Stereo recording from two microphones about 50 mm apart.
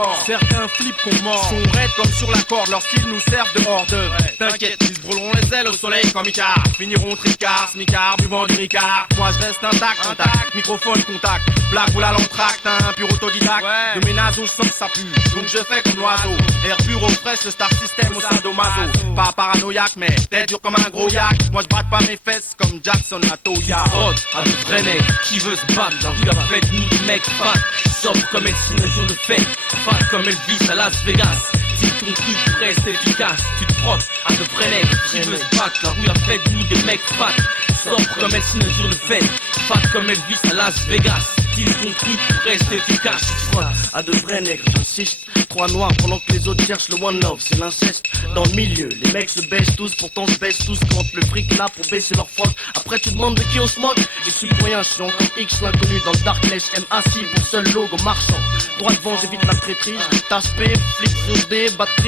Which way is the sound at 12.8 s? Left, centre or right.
Left.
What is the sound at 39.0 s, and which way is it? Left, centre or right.
Music, left.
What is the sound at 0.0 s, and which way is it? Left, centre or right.
Music, left.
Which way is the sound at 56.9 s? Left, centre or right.
Left.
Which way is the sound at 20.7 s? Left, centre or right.
Left.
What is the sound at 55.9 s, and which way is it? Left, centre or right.
Music, centre.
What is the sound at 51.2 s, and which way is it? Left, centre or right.
Music, left.